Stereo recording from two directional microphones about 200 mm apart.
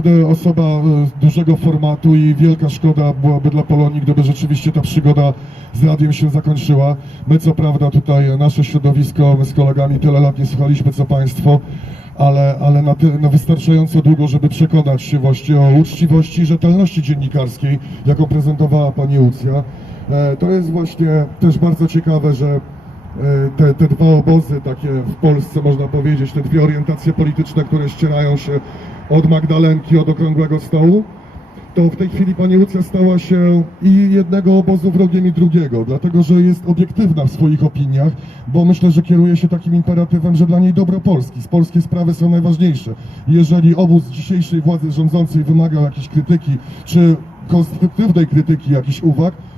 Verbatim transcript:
Osoba dużego formatu i wielka szkoda byłaby dla Polonii, gdyby rzeczywiście ta przygoda z radiem się zakończyła. My co prawda tutaj, nasze środowisko, my z kolegami tyle lat nie słuchaliśmy co państwo, ale, ale na, ty, na wystarczająco długo, żeby przekonać się właśnie o uczciwości i rzetelności dziennikarskiej, jaką prezentowała pani Łucja. To jest właśnie też bardzo ciekawe, że Te, te dwa obozy takie w Polsce, można powiedzieć, te dwie orientacje polityczne, które ścierają się od Magdalenki, od Okrągłego Stołu, to w tej chwili pani Łucja stała się i jednego obozu wrogiem i drugiego, dlatego że jest obiektywna w swoich opiniach, bo myślę, że kieruje się takim imperatywem, że dla niej dobro Polski, polskie sprawy są najważniejsze. Jeżeli obóz dzisiejszej władzy rządzącej wymaga jakiejś krytyki, czy konstruktywnej krytyki, jakichś uwag,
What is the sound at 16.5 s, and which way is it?
Speech, 35° right (ahead or behind).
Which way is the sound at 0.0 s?
30° right (ahead or behind).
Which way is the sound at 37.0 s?
35° right (ahead or behind).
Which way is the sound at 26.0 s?
55° right (ahead or behind).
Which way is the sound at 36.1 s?
45° right (ahead or behind).